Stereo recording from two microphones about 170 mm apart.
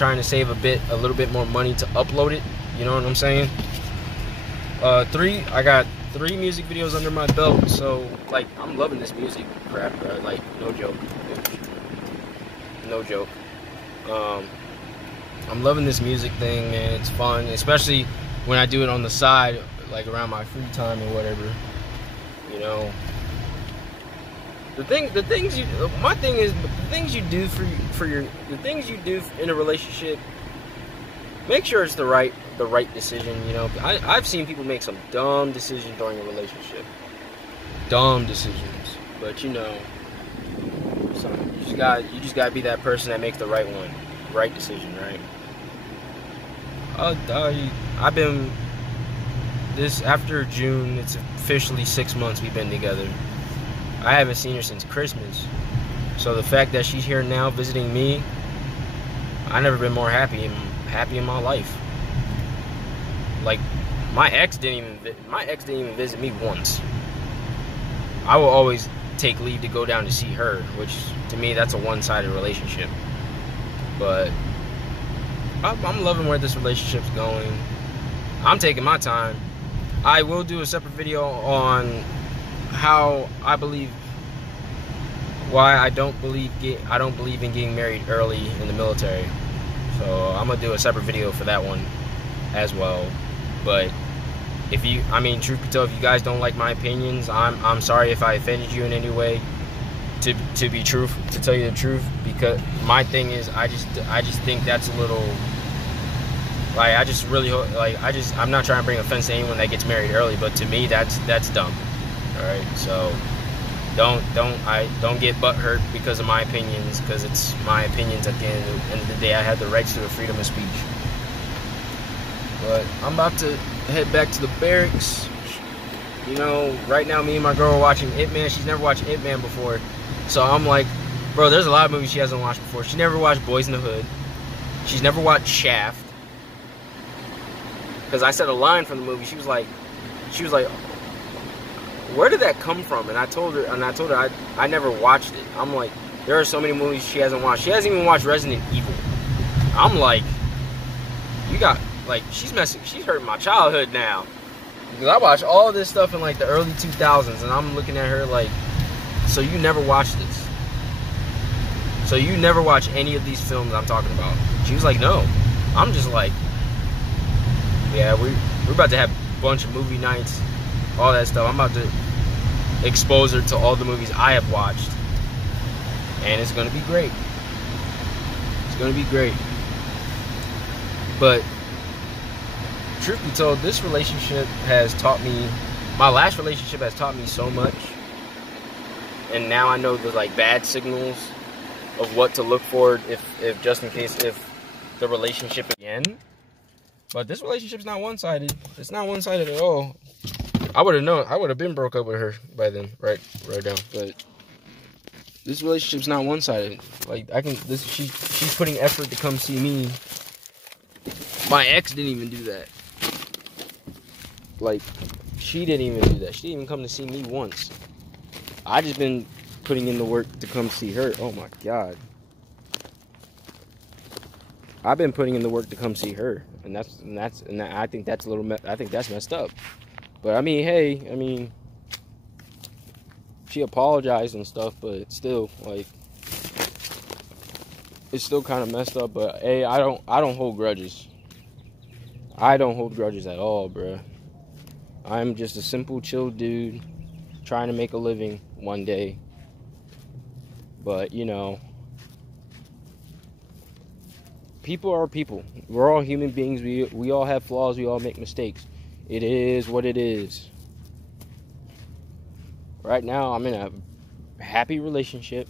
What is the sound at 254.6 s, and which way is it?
Speech, centre (ahead or behind).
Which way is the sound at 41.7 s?
5° right (ahead or behind).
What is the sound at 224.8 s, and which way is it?
Speech, 10° right (ahead or behind).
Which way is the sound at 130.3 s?
5° right (ahead or behind).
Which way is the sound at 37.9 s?
5° right (ahead or behind).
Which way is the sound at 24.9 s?
5° right (ahead or behind).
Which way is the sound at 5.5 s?
5° left (ahead or behind).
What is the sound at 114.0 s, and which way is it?
Speech, 5° right (ahead or behind).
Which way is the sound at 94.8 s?
10° right (ahead or behind).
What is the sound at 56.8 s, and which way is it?
Speech, 10° right (ahead or behind).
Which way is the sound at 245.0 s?
5° right (ahead or behind).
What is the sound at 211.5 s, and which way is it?
Speech, centre (ahead or behind).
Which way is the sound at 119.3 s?
10° right (ahead or behind).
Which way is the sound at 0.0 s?
10° right (ahead or behind).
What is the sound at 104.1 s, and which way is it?
Speech, 5° right (ahead or behind).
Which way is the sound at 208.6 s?
5° right (ahead or behind).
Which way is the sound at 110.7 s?
5° right (ahead or behind).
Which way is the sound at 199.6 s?
15° left (ahead or behind).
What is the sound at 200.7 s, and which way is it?
Speech, 5° right (ahead or behind).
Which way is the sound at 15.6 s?
5° right (ahead or behind).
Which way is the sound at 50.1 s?
5° right (ahead or behind).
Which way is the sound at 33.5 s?
10° right (ahead or behind).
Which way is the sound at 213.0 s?
20° left (ahead or behind).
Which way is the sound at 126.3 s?
Centre (ahead or behind).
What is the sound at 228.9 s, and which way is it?
Speech, centre (ahead or behind).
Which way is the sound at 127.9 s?
15° right (ahead or behind).